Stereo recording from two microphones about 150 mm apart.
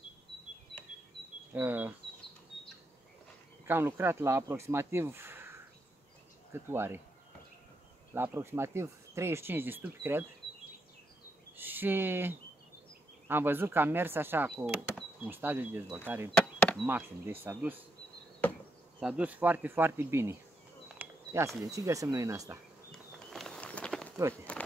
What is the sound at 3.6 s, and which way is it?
Speech, 15° right (ahead or behind).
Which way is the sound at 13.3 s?
15° right (ahead or behind).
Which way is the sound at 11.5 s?
15° right (ahead or behind).